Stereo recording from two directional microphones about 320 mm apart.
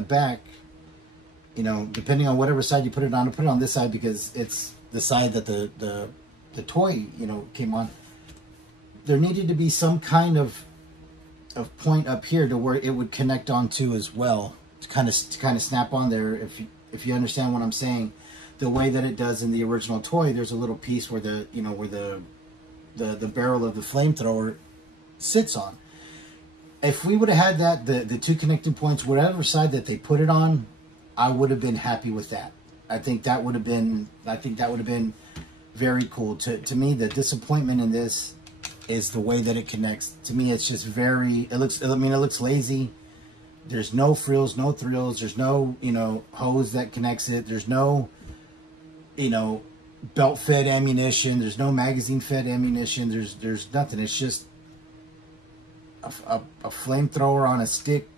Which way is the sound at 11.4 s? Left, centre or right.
Centre.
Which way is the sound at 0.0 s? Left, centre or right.
Centre.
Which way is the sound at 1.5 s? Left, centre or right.
Centre.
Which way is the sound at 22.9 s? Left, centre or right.
Centre.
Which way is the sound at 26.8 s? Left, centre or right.
Centre.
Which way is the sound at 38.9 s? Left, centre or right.
Centre.